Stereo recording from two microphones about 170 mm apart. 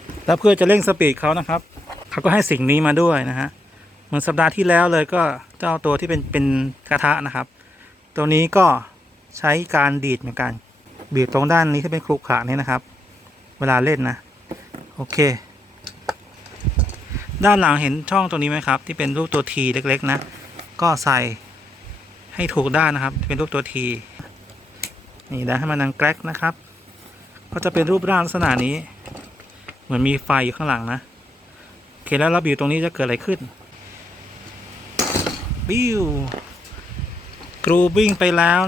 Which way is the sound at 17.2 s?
15° right (ahead or behind).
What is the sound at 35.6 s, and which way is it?
Speech, 15° right (ahead or behind).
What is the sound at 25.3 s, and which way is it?
Speech, 15° right (ahead or behind).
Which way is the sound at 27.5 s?
15° right (ahead or behind).